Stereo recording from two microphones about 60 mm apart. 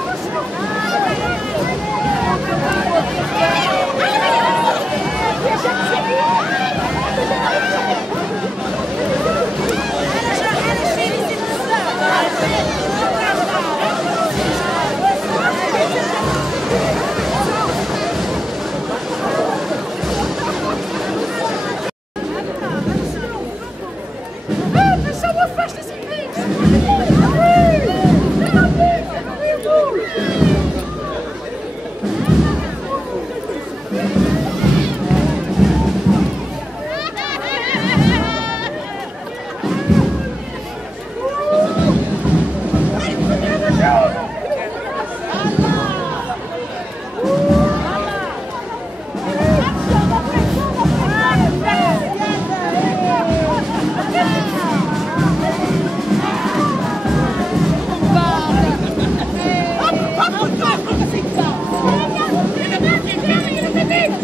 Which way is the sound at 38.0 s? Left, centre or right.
Right.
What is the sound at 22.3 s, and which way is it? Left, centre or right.
Chatter, centre.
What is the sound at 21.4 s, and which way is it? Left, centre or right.
Hubbub, centre.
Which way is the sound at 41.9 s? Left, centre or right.
Right.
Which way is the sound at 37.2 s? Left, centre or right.
Right.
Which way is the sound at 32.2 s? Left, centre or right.
Centre.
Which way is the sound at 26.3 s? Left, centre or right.
Centre.